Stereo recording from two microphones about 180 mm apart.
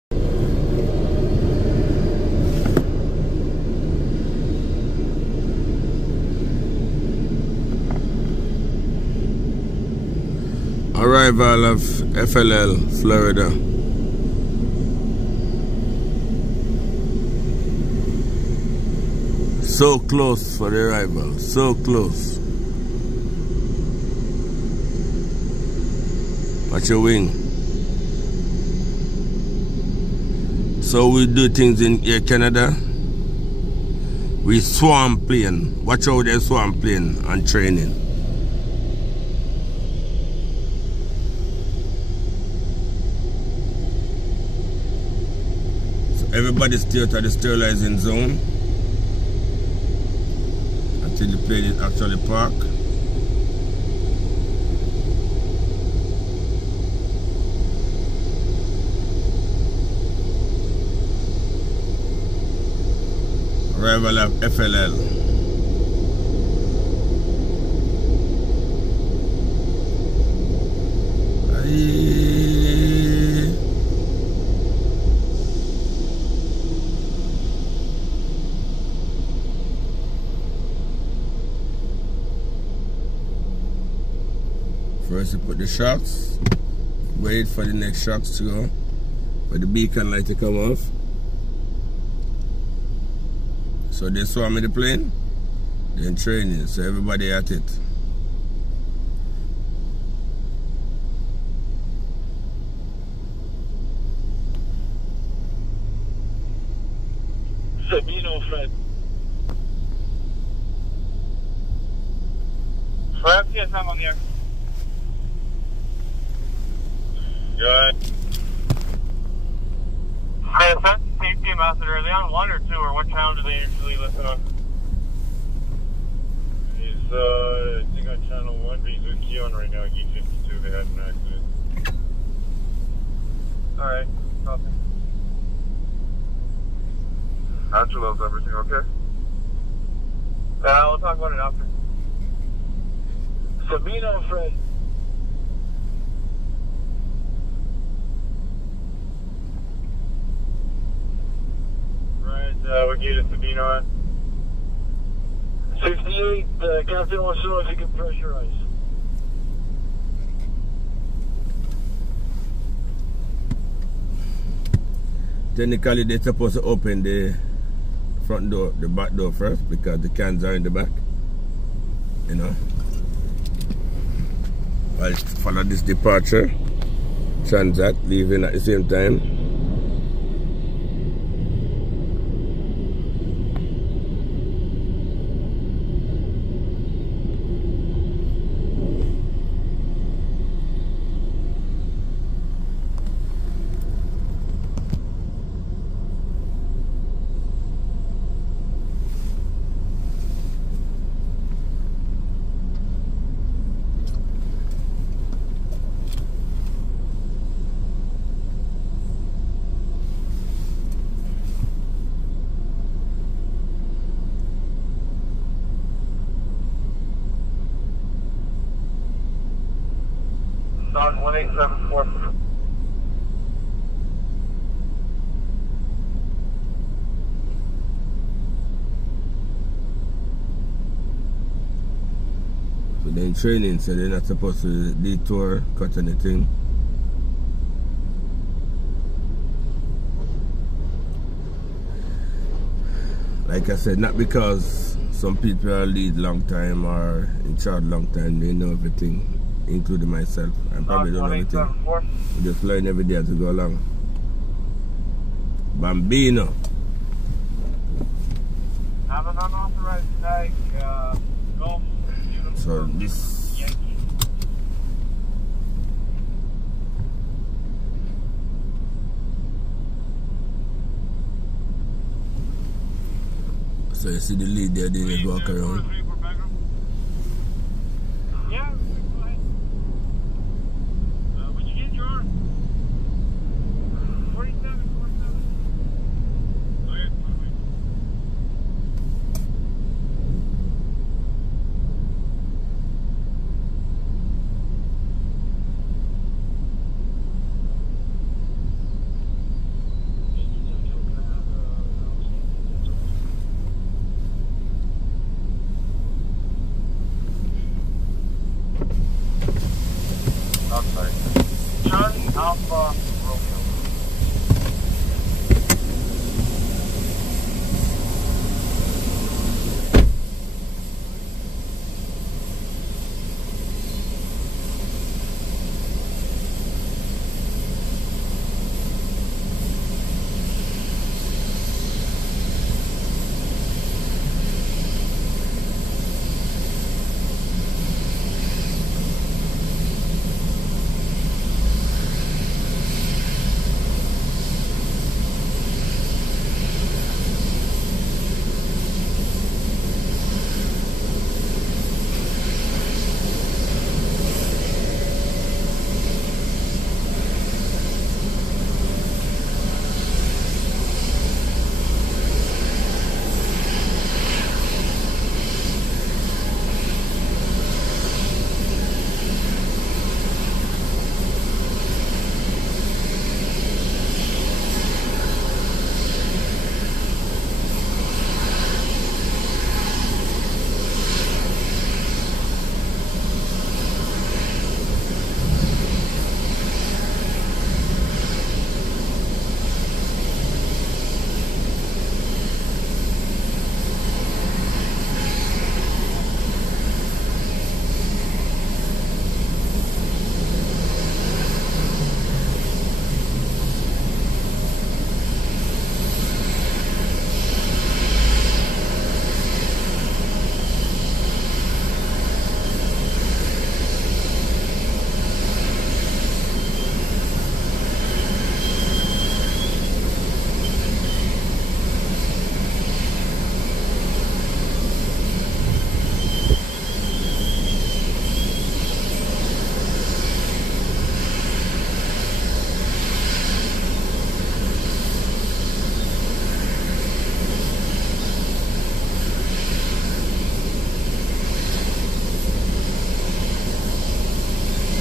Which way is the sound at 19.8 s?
20° right (ahead or behind).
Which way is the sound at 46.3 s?
10° right (ahead or behind).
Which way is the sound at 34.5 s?
5° right (ahead or behind).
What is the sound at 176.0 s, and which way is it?
Speech, 15° left (ahead or behind).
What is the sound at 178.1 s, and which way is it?
Speech, 10° right (ahead or behind).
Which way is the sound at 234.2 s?
15° right (ahead or behind).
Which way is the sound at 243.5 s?
15° right (ahead or behind).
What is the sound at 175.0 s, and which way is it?
Speech, 10° right (ahead or behind).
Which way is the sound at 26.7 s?
10° right (ahead or behind).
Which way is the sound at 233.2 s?
20° right (ahead or behind).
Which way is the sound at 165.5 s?
10° right (ahead or behind).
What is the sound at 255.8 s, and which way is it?
Speech, 20° right (ahead or behind).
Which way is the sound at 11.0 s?
5° right (ahead or behind).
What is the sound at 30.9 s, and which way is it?
A man's voice, 10° right (ahead or behind).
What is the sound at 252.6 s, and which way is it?
Speech, 20° right (ahead or behind).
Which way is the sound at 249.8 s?
15° right (ahead or behind).